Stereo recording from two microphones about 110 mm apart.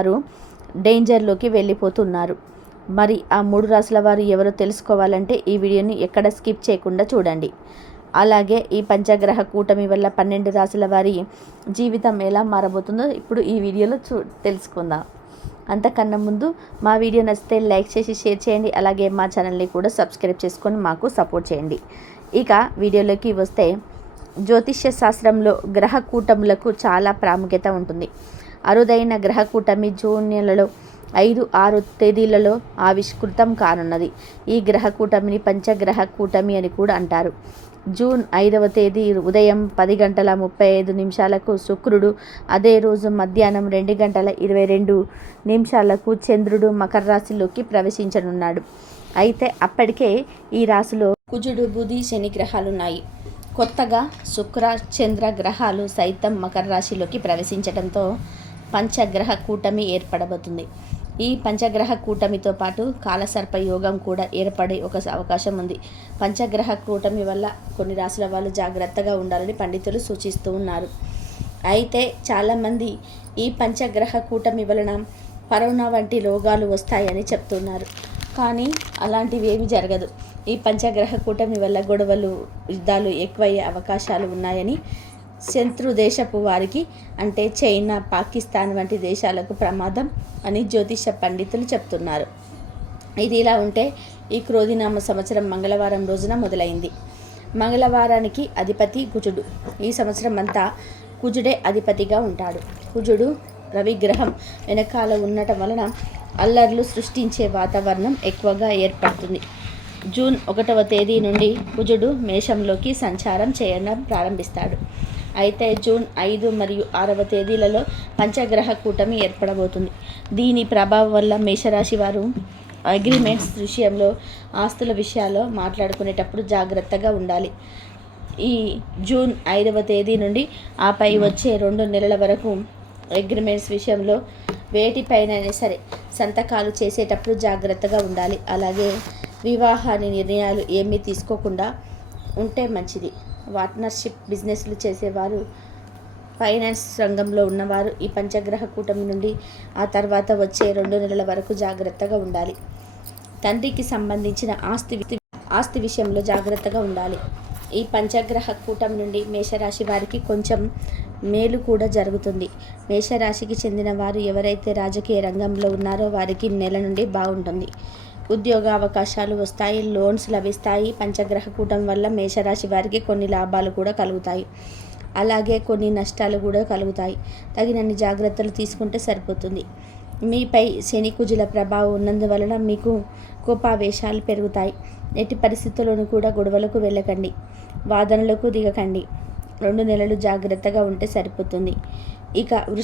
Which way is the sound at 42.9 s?
30° right (ahead or behind).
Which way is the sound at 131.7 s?
25° right (ahead or behind).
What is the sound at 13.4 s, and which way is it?
A woman's voice, 50° right (ahead or behind).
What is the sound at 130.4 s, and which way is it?
A woman's voice, 15° right (ahead or behind).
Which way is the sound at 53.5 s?
20° right (ahead or behind).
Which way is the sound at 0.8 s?
40° right (ahead or behind).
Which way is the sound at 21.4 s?
25° right (ahead or behind).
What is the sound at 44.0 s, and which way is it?
A woman's voice, 30° right (ahead or behind).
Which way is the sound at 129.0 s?
25° right (ahead or behind).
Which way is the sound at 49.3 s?
20° right (ahead or behind).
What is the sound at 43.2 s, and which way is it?
A woman's voice, 5° left (ahead or behind).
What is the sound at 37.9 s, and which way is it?
A woman's voice, 35° right (ahead or behind).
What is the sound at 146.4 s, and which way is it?
A woman's voice, 35° right (ahead or behind).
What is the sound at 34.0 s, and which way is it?
A woman's voice, 40° right (ahead or behind).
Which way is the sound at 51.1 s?
30° right (ahead or behind).